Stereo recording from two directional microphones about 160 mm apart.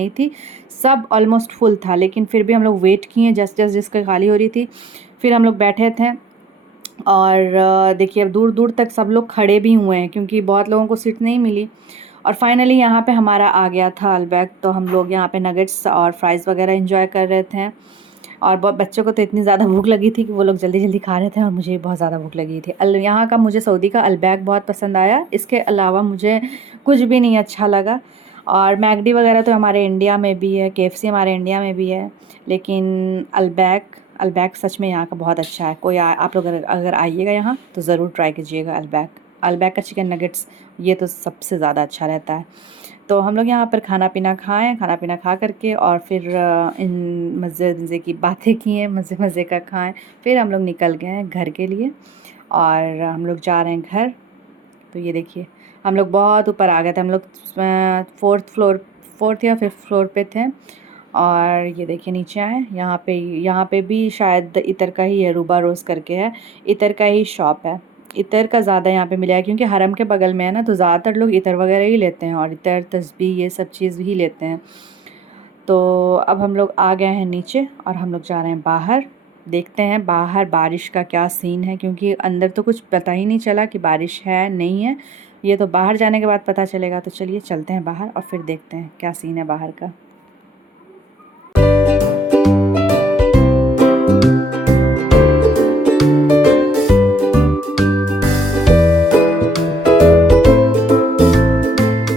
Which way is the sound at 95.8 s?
Centre (ahead or behind).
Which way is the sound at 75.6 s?
40° right (ahead or behind).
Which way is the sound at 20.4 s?
45° right (ahead or behind).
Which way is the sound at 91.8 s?
10° right (ahead or behind).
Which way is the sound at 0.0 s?
45° right (ahead or behind).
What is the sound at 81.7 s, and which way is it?
Speech, 50° right (ahead or behind).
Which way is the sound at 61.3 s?
45° right (ahead or behind).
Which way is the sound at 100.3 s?
Centre (ahead or behind).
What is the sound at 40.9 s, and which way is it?
Speech, 45° right (ahead or behind).